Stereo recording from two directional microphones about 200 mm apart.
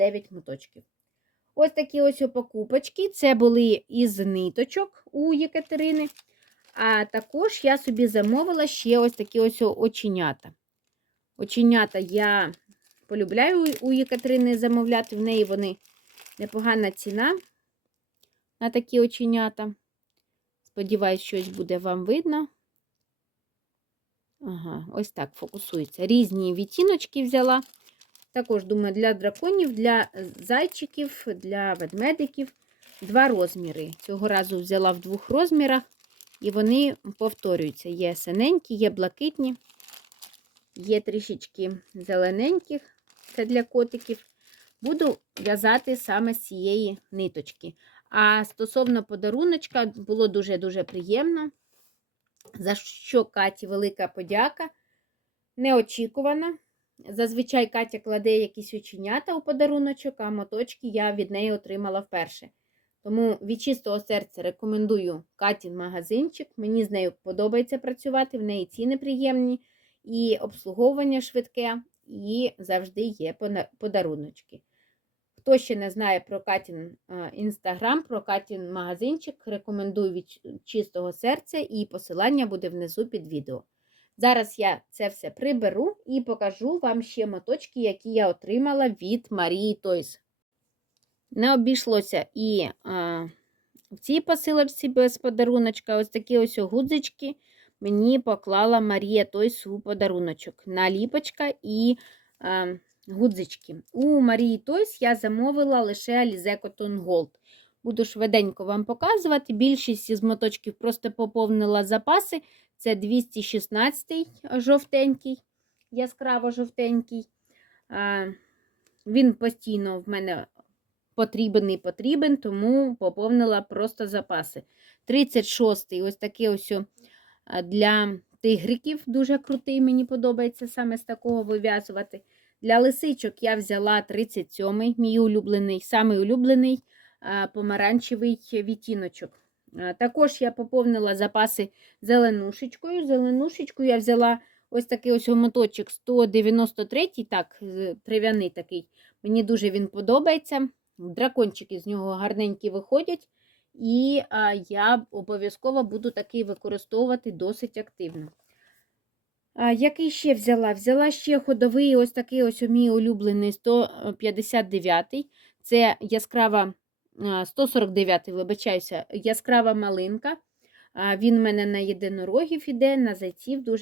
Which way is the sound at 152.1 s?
25° right (ahead or behind).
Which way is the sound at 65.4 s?
30° right (ahead or behind).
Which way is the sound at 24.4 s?
30° right (ahead or behind).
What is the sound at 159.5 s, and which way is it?
Speech, 40° right (ahead or behind).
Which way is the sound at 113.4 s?
30° right (ahead or behind).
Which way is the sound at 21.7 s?
30° right (ahead or behind).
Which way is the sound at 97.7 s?
30° right (ahead or behind).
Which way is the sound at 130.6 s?
60° right (ahead or behind).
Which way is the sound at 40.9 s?
50° right (ahead or behind).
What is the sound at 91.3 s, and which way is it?
A woman's voice, 30° right (ahead or behind).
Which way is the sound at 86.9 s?
50° right (ahead or behind).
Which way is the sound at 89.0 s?
25° right (ahead or behind).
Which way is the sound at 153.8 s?
60° right (ahead or behind).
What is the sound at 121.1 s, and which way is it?
Speech, 25° right (ahead or behind).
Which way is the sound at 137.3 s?
55° right (ahead or behind).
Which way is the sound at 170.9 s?
40° right (ahead or behind).